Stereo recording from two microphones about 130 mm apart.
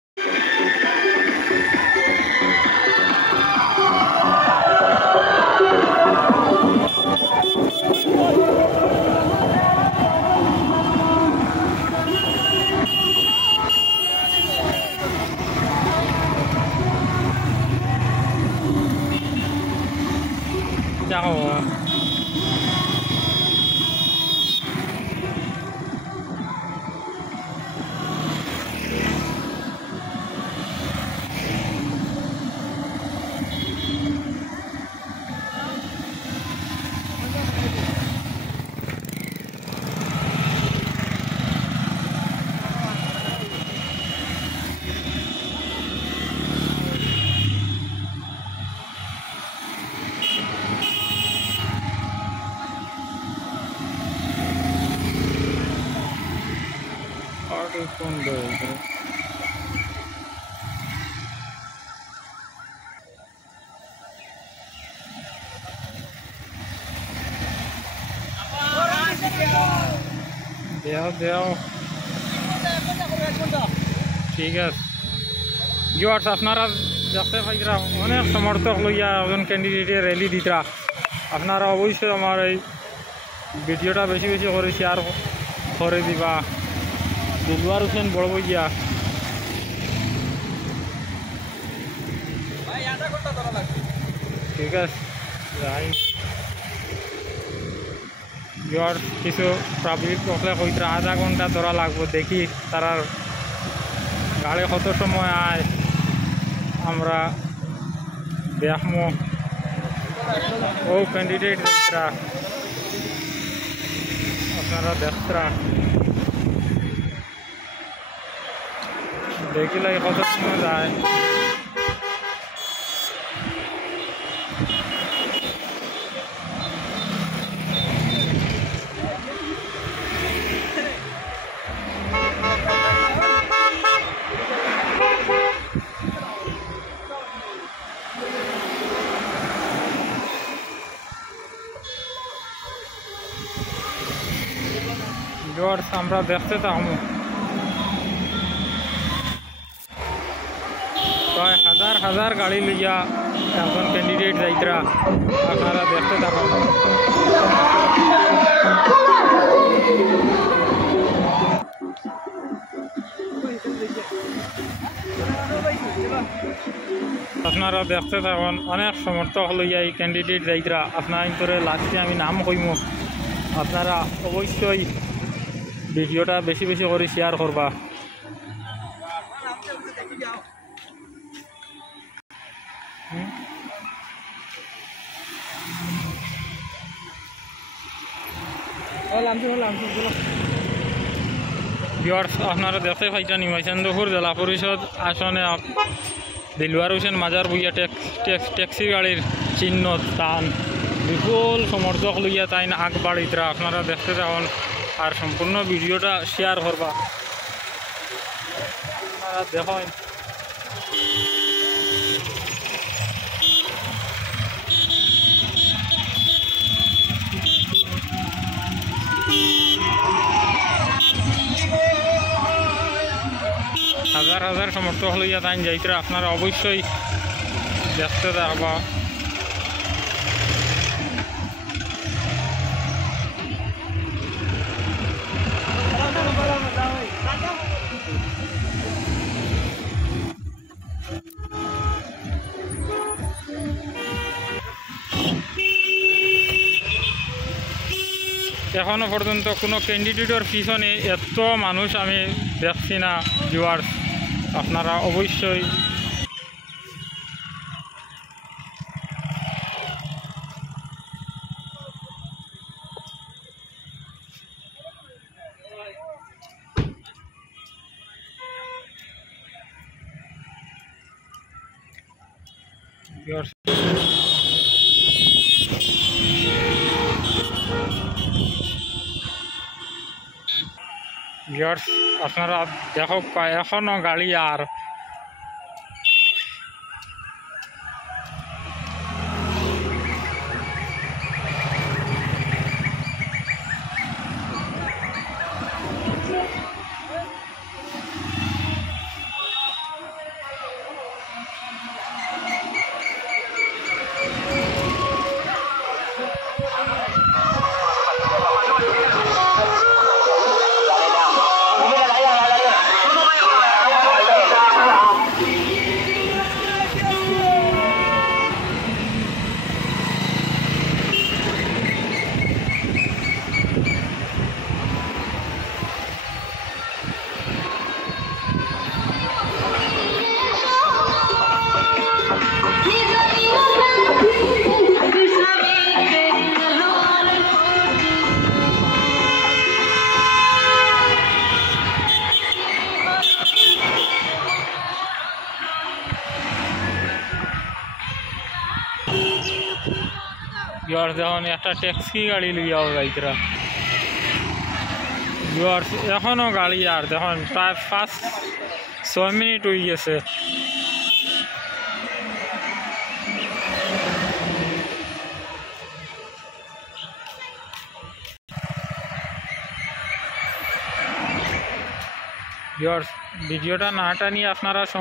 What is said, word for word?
Ciao. Fondo, bro. देओ देओ ठीक है ভিউয়ার্স আপনারা দেখতে পাইরা অনেক সমর্থক লইয়া একজন ক্যান্ডিডেটের র্যালি দিতরা আপনারা অবশ্যই আমার এই ভিডিওটা বেশি বেশি করে শেয়ার করে দিবা दिलवार हुसैन बड़ भैया ठीक है किस प्राइवेट पकले कईरा आधा घंटा धरा लगो देखी तार गाड़ी कत समय आए हमारा देखमो ओ कैंडिडेट देखरा अपनारा देखरा देखी लगे कत समय जाए আমরা দেখতে থাকবো প্রায় হাজার হাজার গাড়ি লইয়া এখন ক্যান্ডিডেট যাইতরা আপনারা দেখতে থাকবো আপনারা দেখতে থাকুন অনেক সমর্থক লইয়া এই ক্যান্ডিডেট যাইতরা আপনার করে লাস্টে আমি নাম কইমু আপনারা অবশ্যই ভিডিওটা বেশি বেশি করে শেয়ার করবা ভিউয়ার্স আপনারা দেখতে পাইছেন ইমাইচান্দপুর জেলা পরিষদ আসনে দিলওয়ার হোসেন মাজার বইয়া ট্যাক্সি গাড়ির চিহ্ন স্থান বিপুল সমর্থক লইয়া তাই আগ বাড়িতরা আপনারা দেখতে থাকুন আর সম্পূর্ণ ভিডিওটা শেয়ার করবা আপনারা দেখেন হাজার হাজার সমর্থক লইয়া তাই যাইতরা আপনারা অবশ্যই দেখতে থাকবা এখনো পর্যন্ত কোনো ক্যান্ডিডেটের পিছনে এত মানুষ আমি দেখছি না ভিউয়ার্স আপনারা অবশ্যই ভিউয়ার্স ভিউয়ার্স আপনারা দেখো এখনো গাড়ি আর ভিউয়ার্স দেখুন একটা ট্যাক্সি গাড়ি লইয়াও যাইতরা ভিউয়ার্স এখনো গাড়ি আর দেখুন প্রায় পাঁচ ছয় মিনিট হয়ে গেছে ভিউয়ার্স ভিডিওটা না টানিয়ে আপনারা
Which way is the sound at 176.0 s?
20° right (ahead or behind).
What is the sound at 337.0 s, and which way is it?
Music, 40° left (ahead or behind).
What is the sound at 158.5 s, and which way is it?
Music, 5° right (ahead or behind).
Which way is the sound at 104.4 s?
10° right (ahead or behind).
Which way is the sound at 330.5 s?
30° right (ahead or behind).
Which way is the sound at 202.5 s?
10° right (ahead or behind).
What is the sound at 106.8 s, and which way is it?
Speech, 10° right (ahead or behind).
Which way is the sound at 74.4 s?
10° right (ahead or behind).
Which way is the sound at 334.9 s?
20° left (ahead or behind).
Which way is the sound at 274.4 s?
40° right (ahead or behind).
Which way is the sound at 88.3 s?
10° right (ahead or behind).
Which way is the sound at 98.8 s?
10° right (ahead or behind).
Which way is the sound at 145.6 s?
10° right (ahead or behind).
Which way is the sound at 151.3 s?
10° right (ahead or behind).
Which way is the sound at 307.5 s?
25° right (ahead or behind).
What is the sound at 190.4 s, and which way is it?
Vehicle, 70° left (ahead or behind).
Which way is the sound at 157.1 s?
20° right (ahead or behind).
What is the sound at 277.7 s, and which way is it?
Vehicle, centre (ahead or behind).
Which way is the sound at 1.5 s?
80° right.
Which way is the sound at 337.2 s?
75° left (ahead or behind).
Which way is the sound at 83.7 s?
15° right (ahead or behind).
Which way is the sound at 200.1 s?
15° left (ahead or behind).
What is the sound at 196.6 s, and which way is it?
Speech, centre (ahead or behind).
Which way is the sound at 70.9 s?
5° right (ahead or behind).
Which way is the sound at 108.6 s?
10° right (ahead or behind).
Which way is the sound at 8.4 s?
70° left (ahead or behind).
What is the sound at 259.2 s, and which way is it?
Vehicle, 45° left (ahead or behind).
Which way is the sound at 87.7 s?
5° left (ahead or behind).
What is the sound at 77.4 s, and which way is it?
Speech, 15° right (ahead or behind).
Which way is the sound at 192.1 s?
10° right (ahead or behind).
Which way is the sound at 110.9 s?
10° right (ahead or behind).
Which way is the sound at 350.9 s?
5° right (ahead or behind).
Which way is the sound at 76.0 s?
10° right (ahead or behind).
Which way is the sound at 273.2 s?
5° right (ahead or behind).